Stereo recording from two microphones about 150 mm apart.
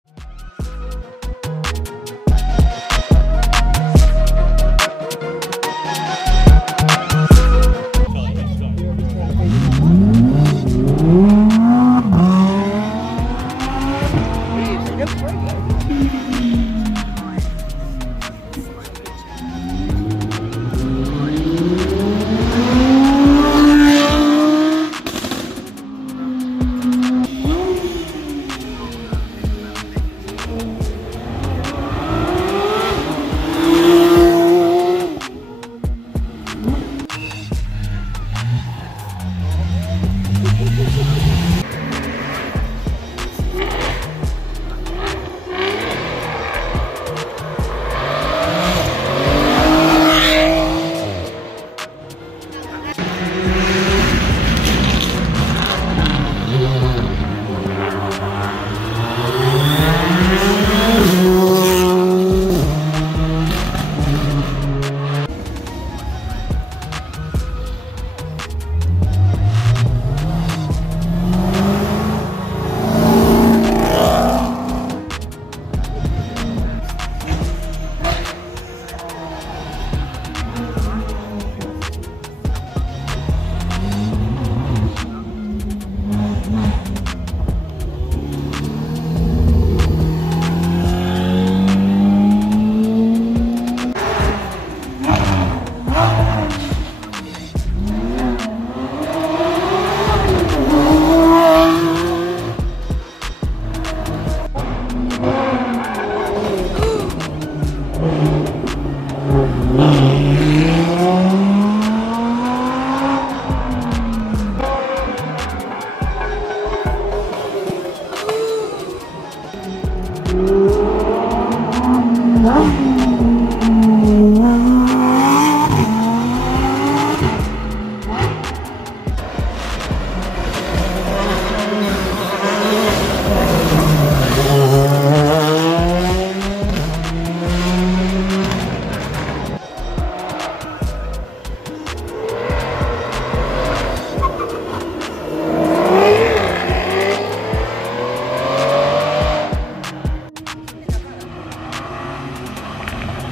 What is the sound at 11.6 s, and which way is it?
Vehicle, 25° right (ahead or behind).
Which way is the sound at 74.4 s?
Centre (ahead or behind).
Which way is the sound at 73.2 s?
35° left (ahead or behind).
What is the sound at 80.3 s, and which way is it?
Music, centre (ahead or behind).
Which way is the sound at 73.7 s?
15° left (ahead or behind).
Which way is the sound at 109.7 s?
10° left (ahead or behind).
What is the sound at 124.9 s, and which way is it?
Vehicle, 55° left (ahead or behind).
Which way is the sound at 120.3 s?
Centre (ahead or behind).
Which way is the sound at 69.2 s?
Centre (ahead or behind).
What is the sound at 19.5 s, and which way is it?
Music, centre (ahead or behind).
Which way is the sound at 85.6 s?
Centre (ahead or behind).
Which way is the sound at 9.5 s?
Centre (ahead or behind).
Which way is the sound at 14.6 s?
Centre (ahead or behind).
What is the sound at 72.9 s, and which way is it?
Vehicle, 25° left (ahead or behind).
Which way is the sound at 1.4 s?
Centre (ahead or behind).